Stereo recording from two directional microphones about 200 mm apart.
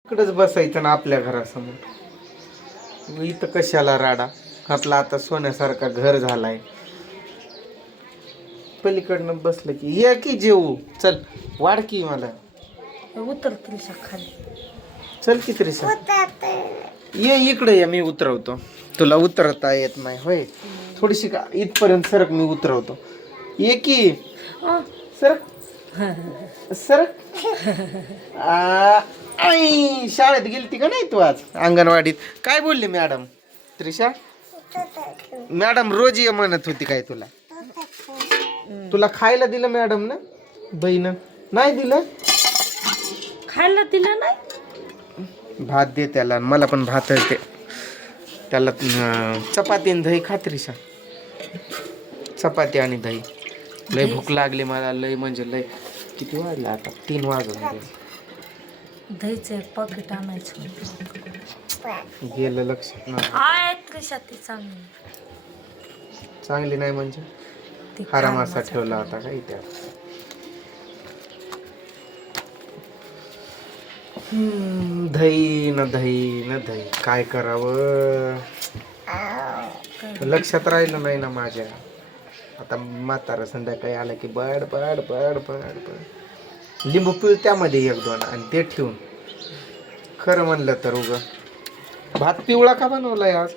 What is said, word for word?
इकडंच बसायचं ना आपल्या घरासमोर. इथं कशाला राडा, आपला आता सोन्यासारखा घर झालाय. पलीकडनं बसलं की या की जेवू, चल वाढ की मला उतर त्रिशा खाली, चल की त्रिशा ये इकडे या, मी उतरवतो. तुला उतरता येत नाही होय, थोडीशी का इथपर्यंत सरक, मी उतरवतो. ये की सरक सरक. आई शाळेत गेलती का नाही तू आज, अंगणवाडीत? काय बोलली मॅडम? त्रिशा मॅडम रोज ये म्हणत होती काय तुला? तुला खायला दिलं मॅडम ना? बहीण नाही दिलं खायला? दिलं नाही. भात दे त्याला, मला पण भात दे त्याला. चपाती आणि दही खा त्रिशा, चपाती आणि दही. लय भूक लागली मला, लय म्हणजे लय. किती वाजले आता? तीन वाजले. दहीचं एक पॉकेट आणायचं गेलं लक्षात नाही. त्रिशा ती चांगली चांगली नाही म्हणजे आरामासा ठेवला होता का इथे? दही न दही न दही, काय करावं लक्षात राहिलं नाही ना माझ्या. आता म्हातारा संध्याकाळी आला की बड बड बड बड बड. लिंबू पिळ त्यामध्ये एक दोन आणि ते ठेवून. खरं म्हणलं तर उग भात पिवळा का बनवलाय आज?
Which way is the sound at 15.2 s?
15° right (ahead or behind).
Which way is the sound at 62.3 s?
20° right (ahead or behind).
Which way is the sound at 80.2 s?
15° right (ahead or behind).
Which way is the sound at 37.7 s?
45° right (ahead or behind).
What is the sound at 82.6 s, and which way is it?
Speech, 20° right (ahead or behind).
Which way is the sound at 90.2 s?
20° right (ahead or behind).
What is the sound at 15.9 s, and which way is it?
Child singing, 60° left (ahead or behind).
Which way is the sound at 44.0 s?
60° right (ahead or behind).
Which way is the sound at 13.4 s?
10° left (ahead or behind).